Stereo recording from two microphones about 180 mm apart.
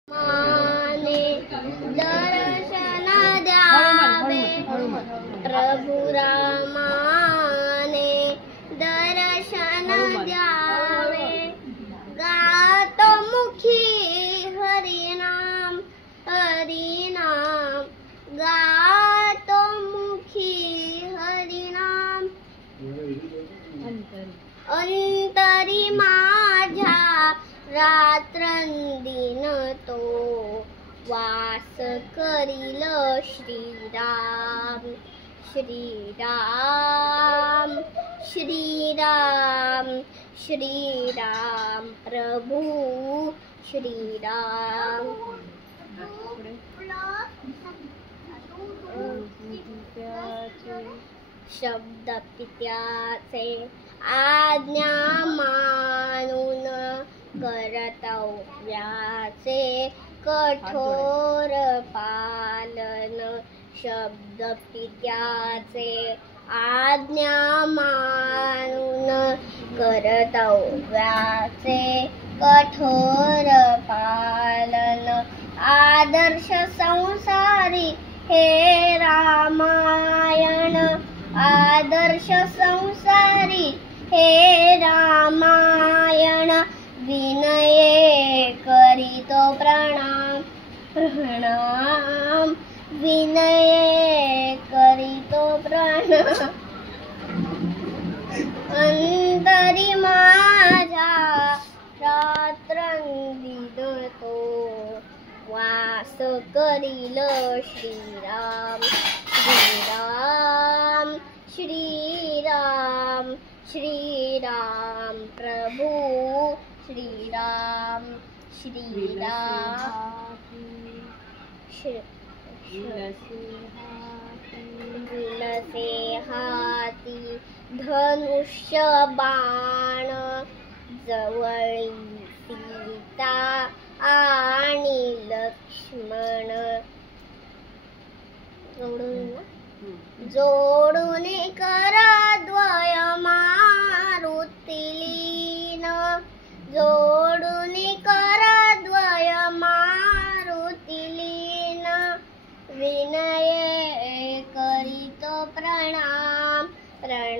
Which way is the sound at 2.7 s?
15° left (ahead or behind).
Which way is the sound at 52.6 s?
15° left (ahead or behind).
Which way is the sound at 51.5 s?
15° left (ahead or behind).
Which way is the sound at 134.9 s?
10° left (ahead or behind).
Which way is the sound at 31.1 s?
15° left (ahead or behind).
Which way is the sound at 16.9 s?
15° left (ahead or behind).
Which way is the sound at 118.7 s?
20° left (ahead or behind).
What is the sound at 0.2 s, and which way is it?
Child singing, 15° left (ahead or behind).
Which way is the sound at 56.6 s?
15° left (ahead or behind).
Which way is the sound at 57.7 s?
15° left (ahead or behind).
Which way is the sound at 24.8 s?
20° left (ahead or behind).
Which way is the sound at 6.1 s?
15° left (ahead or behind).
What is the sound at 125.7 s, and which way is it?
Child singing, 10° left (ahead or behind).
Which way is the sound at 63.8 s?
15° left (ahead or behind).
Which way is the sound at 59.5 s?
15° left (ahead or behind).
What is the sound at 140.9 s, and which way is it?
Child singing, 10° left (ahead or behind).